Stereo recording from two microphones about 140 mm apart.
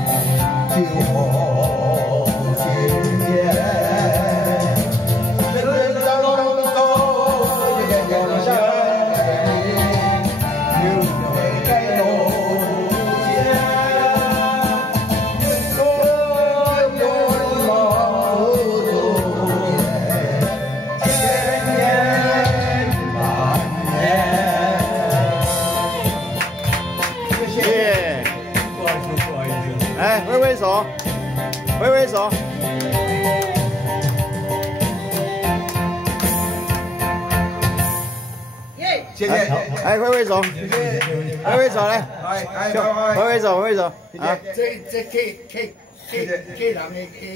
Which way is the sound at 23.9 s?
5° left (ahead or behind).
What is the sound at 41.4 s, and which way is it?
A man's voice, 20° right (ahead or behind).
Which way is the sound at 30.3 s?
20° right (ahead or behind).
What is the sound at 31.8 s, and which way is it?
A man's voice, 20° right (ahead or behind).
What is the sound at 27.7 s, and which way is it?
Music, 15° right (ahead or behind).